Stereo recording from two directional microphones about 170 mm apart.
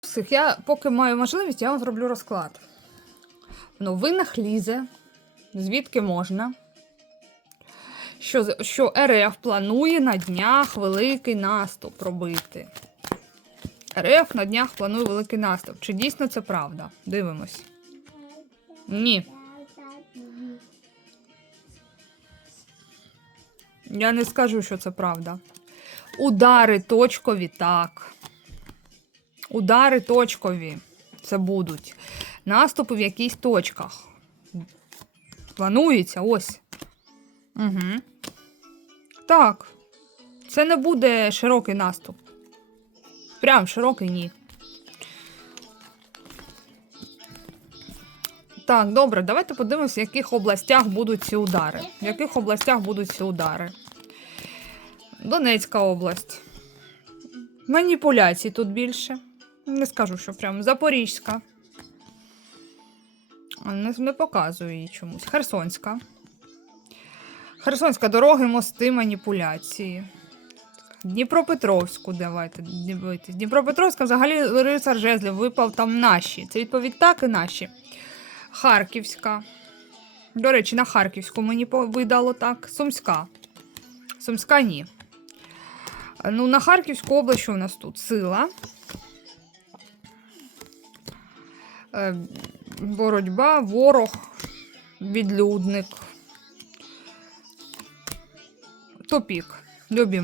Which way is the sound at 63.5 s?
45° right (ahead or behind).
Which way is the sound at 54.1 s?
45° right (ahead or behind).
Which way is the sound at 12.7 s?
25° right (ahead or behind).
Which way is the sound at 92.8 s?
50° right (ahead or behind).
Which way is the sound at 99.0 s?
50° right (ahead or behind).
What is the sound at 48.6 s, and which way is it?
Speech, 40° right (ahead or behind).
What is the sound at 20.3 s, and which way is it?
Music, 25° right (ahead or behind).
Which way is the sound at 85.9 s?
45° right (ahead or behind).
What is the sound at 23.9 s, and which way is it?
Speech, 35° right (ahead or behind).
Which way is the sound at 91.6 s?
50° right (ahead or behind).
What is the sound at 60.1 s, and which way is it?
Speech, 45° right (ahead or behind).